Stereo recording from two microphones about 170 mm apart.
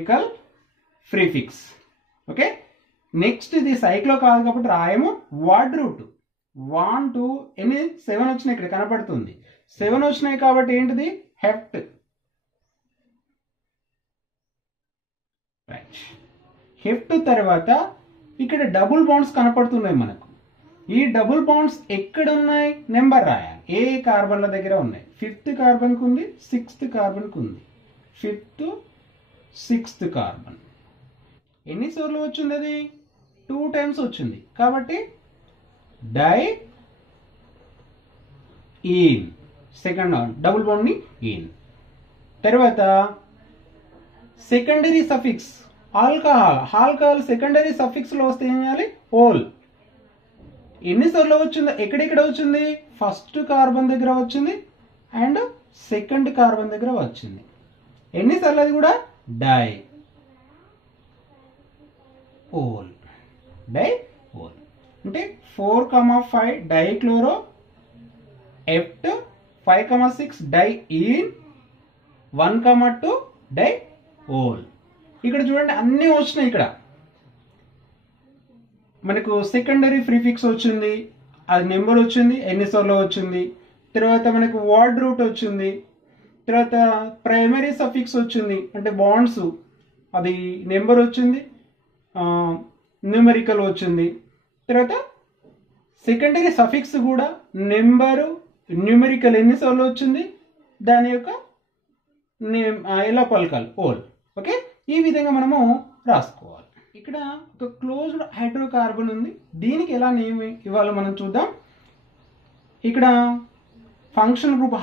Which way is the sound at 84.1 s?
45° left (ahead or behind).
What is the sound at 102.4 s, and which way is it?
Speech, 40° left (ahead or behind).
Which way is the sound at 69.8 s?
45° left (ahead or behind).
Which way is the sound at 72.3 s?
40° left (ahead or behind).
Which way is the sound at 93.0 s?
45° left (ahead or behind).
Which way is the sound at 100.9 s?
40° left (ahead or behind).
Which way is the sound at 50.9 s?
40° left (ahead or behind).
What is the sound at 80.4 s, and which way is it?
Speech, 40° left (ahead or behind).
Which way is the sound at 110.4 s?
45° left (ahead or behind).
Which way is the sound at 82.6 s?
45° left (ahead or behind).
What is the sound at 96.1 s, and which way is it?
Speech, 40° left (ahead or behind).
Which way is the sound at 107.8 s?
45° left (ahead or behind).